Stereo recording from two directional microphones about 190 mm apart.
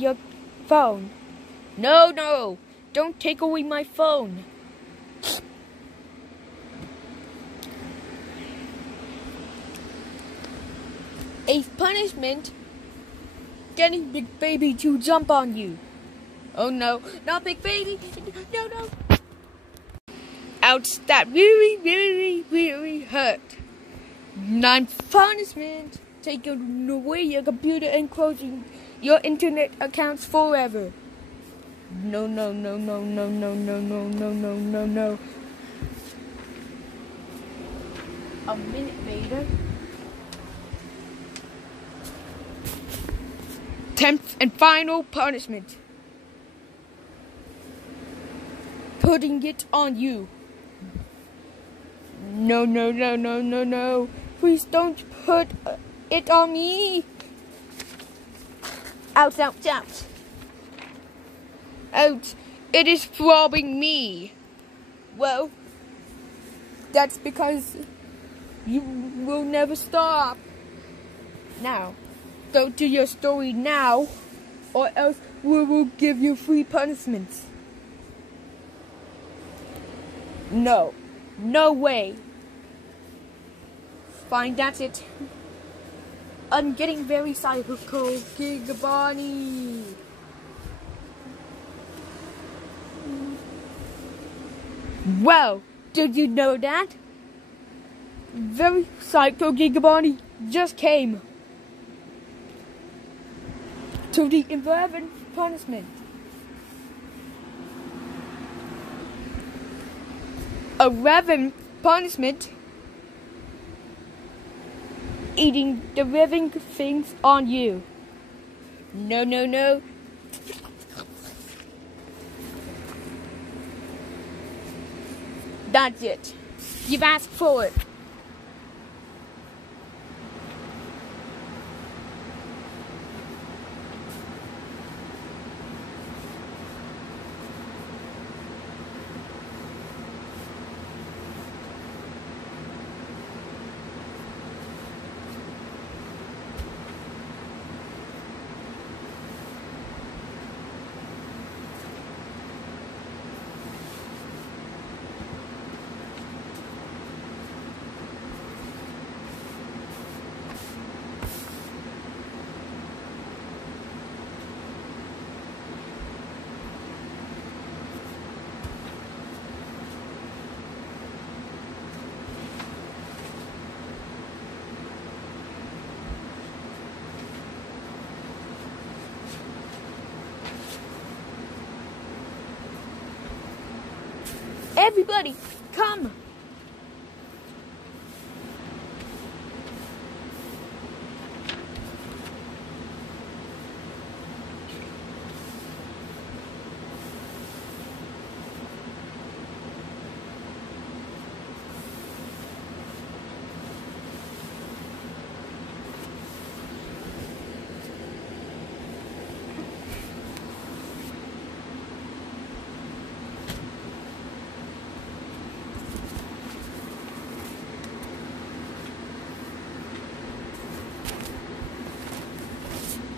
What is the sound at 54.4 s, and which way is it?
A woman's voice, 15° left (ahead or behind).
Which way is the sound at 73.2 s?
15° left (ahead or behind).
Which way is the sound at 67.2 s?
40° right (ahead or behind).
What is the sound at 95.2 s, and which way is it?
Speech, 15° left (ahead or behind).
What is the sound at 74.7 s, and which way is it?
Speech, 60° right (ahead or behind).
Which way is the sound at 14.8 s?
Centre (ahead or behind).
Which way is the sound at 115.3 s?
10° left (ahead or behind).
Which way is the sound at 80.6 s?
20° right (ahead or behind).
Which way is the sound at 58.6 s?
10° left (ahead or behind).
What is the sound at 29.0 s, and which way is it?
Speech, 5° left (ahead or behind).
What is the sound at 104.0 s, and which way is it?
A woman's voice, 30° right (ahead or behind).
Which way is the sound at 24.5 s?
Centre (ahead or behind).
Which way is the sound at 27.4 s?
25° left (ahead or behind).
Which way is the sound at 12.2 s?
30° left (ahead or behind).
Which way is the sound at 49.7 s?
40° left (ahead or behind).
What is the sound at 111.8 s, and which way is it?
A woman's voice, 5° left (ahead or behind).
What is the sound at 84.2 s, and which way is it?
A woman's voice, centre (ahead or behind).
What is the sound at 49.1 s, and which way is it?
A woman's voice, 50° left (ahead or behind).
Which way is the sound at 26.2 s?
55° left (ahead or behind).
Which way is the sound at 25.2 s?
25° left (ahead or behind).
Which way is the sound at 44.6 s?
Centre (ahead or behind).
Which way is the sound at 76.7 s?
5° left (ahead or behind).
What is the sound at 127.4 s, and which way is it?
Speech, 15° left (ahead or behind).